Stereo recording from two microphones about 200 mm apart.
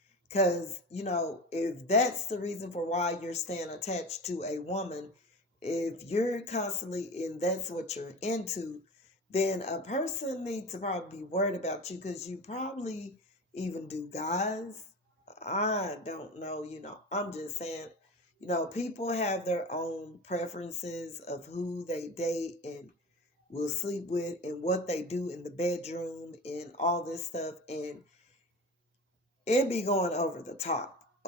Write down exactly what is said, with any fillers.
Because, you know, if that's the reason for why you're staying attached to a woman, if you're constantly, and that's what you're into, then a person needs to probably be worried about you, because you probably even do guys. I don't know, you know, I'm just saying, you know, people have their own preferences of who they date and will sleep with and what they do in the bedroom and all this stuff. And it be going over the top.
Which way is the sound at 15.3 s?
30° left (ahead or behind).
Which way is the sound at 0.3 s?
30° left (ahead or behind).